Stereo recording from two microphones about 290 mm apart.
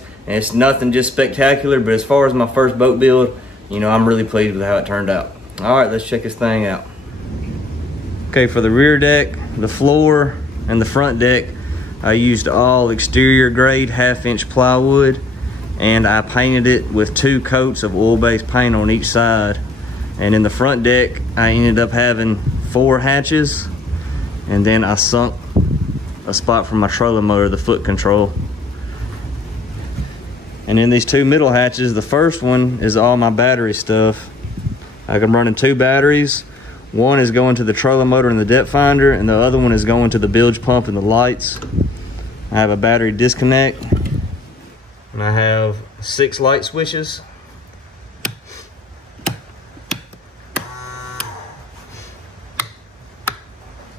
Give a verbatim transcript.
And it's nothing just spectacular, but as far as my first boat build, you know, I'm really pleased with how it turned out. All right, let's check this thing out. Okay, for the rear deck, the floor, and the front deck, I used all exterior grade half inch plywood, and I painted it with two coats of oil-based paint on each side. And in the front deck, I ended up having four hatches, and then I sunk a spot for my trolling motor, the foot control. And in these two middle hatches, the first one is all my battery stuff. I can run in two batteries. One is going to the trolling motor and the depth finder, and the other one is going to the bilge pump and the lights. I have a battery disconnect, and I have six light switches.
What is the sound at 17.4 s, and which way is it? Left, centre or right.
Speech, centre.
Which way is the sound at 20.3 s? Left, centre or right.
Centre.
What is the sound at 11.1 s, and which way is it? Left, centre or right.
Speech, left.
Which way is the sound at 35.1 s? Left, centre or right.
Centre.